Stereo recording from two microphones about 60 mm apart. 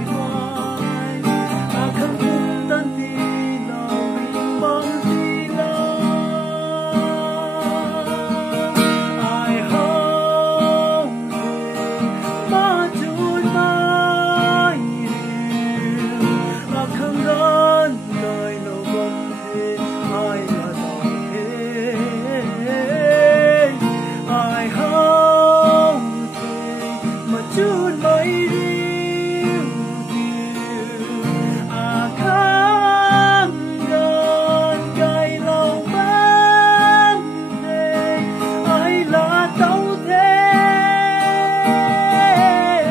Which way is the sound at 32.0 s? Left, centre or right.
Left.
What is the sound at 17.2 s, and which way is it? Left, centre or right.
Music, left.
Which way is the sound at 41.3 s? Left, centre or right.
Left.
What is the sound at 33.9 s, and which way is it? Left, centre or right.
Music, left.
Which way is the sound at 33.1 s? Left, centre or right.
Centre.